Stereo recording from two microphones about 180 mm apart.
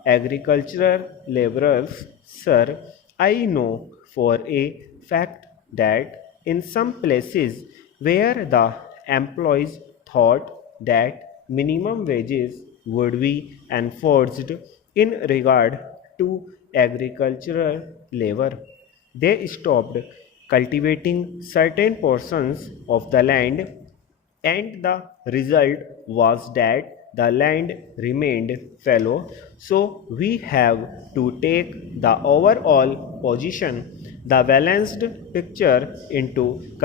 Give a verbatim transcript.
agricultural laborers. Sir, I know for a fact that in some places where the employees thought that minimum wages would be enforced in regard to agricultural labor, they stopped cultivating certain portions of the land, and the result was that the land remained fallow. So we have to take the overall position, the balanced picture into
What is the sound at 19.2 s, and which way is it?
Speech, 55° left (ahead or behind).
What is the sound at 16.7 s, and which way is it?
A man's voice, 55° left (ahead or behind).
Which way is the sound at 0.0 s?
60° left (ahead or behind).